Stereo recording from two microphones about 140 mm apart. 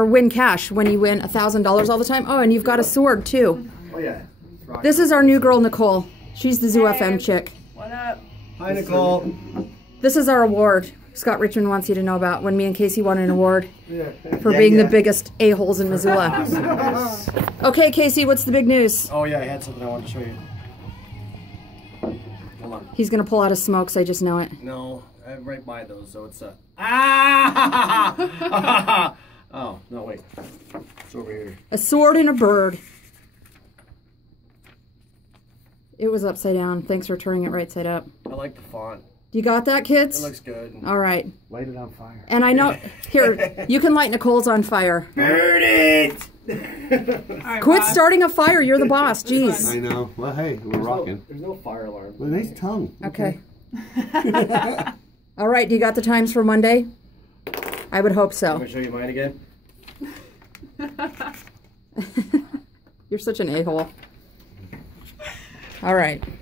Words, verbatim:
Or win cash when you win a thousand dollars all the time. Oh, and you've got a sword too. Oh yeah. This is our new girl, Nicole. She's the Zoo F M chick. What up? Hi, Nicole. This is our award. Scott Richmond wants you to know about when me and Casey won an award for yeah, being yeah. the biggest a-holes in Missoula. Okay, Casey, what's the big news? Oh yeah, I had something I wanted to show you. Hold on. He's gonna pull out his smokes. I just know it. No, I'm right by those, so it's a. Ah! Oh no, wait. It's over here. A sword and a bird. It was upside down. Thanks for turning it right side up. I like the font. You got that, kids? It looks good. All right. Light it on fire. And I know, here, you can light Nicole's on fire. Burn it! Right, quit boss. Starting a fire. You're the boss. Jeez. I know. Well, hey, we're there's rocking. No, there's no fire alarm. Well, nice tongue. Okay. okay. All right. Do you got the times for Monday? I would hope so. Can I show you mine again? You're such an a-hole. All right.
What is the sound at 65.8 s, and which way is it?
Speech, 15° left (ahead or behind).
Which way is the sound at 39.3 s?
55° left (ahead or behind).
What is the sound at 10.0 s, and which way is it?
A woman's voice, 10° left (ahead or behind).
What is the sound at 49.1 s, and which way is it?
Speech, 40° left (ahead or behind).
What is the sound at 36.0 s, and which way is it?
Speech, 50° left (ahead or behind).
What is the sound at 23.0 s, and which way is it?
A woman's voice, 50° left (ahead or behind).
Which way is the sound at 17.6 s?
40° left (ahead or behind).